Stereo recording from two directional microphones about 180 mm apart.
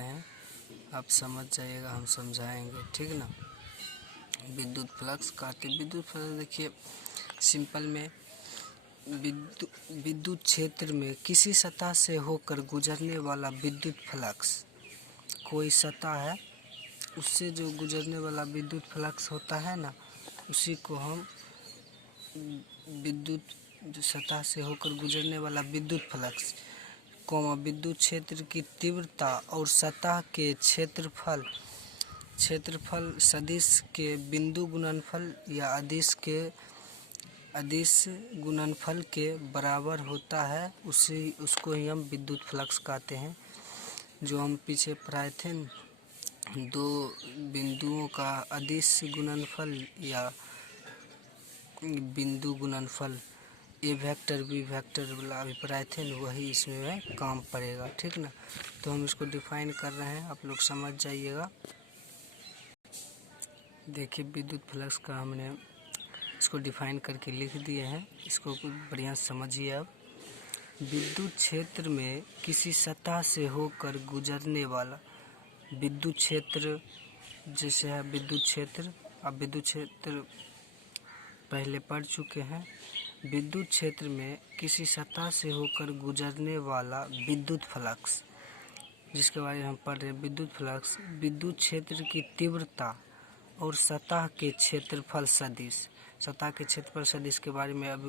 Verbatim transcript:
आप समझ जाइएगा, हम समझाएंगे, ठीक ना। विद्युत फ्लक्स कहते विद्युत फ्लक्स देखिए सिंपल में विद्युत विद्युत क्षेत्र में किसी सतह से होकर गुजरने वाला विद्युत फ्लक्स, कोई सतह है उससे जो गुजरने वाला विद्युत फ्लक्स होता है ना, उसी को हम विद्युत जो सतह से होकर गुजरने वाला विद्युत फ्लक्स कोमा विद्युत क्षेत्र की तीव्रता और सतह के क्षेत्रफल क्षेत्रफल सदिश के बिंदु गुणनफल या अदिश के अदिश गुणनफल के बराबर होता है, उसी उसको ही हम विद्युत फ्लक्स कहते हैं। जो हम पीछे पढ़ाए थे, दो बिंदुओं का अदिश गुणनफल या बिंदु गुणनफल ए वेक्टर बी वेक्टर वाला अभी पढ़ाए थे, वही इसमें काम पड़ेगा, ठीक ना। तो हम इसको डिफाइन कर रहे हैं, आप लोग समझ जाइएगा। देखिए विद्युत फ्लक्स का हमने इसको डिफाइन करके लिख दिए हैं, इसको बढ़िया समझिए। अब विद्युत क्षेत्र में किसी सतह से होकर गुजरने वाला विद्युत क्षेत्र, जैसे है विद्युत क्षेत्र, अब विद्युत क्षेत्र पहले पढ़ चुके हैं। विद्युत क्षेत्र में किसी सतह से होकर गुजरने वाला विद्युत फ्लक्स, जिसके बारे में हम पढ़ रहे हैं विद्युत फ्लक्स, विद्युत क्षेत्र की तीव्रता और सतह के क्षेत्रफल सदिश, सतह के क्षेत्रफल सदिश के बारे में अभी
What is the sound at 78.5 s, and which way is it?
Speech, 10° right (ahead or behind).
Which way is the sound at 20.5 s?
30° right (ahead or behind).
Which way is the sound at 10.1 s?
20° right (ahead or behind).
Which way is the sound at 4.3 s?
15° right (ahead or behind).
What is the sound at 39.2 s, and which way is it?
Speech, 25° right (ahead or behind).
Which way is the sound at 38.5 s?
30° right (ahead or behind).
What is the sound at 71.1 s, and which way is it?
Speech, 10° right (ahead or behind).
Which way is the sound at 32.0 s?
25° right (ahead or behind).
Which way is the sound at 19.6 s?
20° right (ahead or behind).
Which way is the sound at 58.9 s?
15° right (ahead or behind).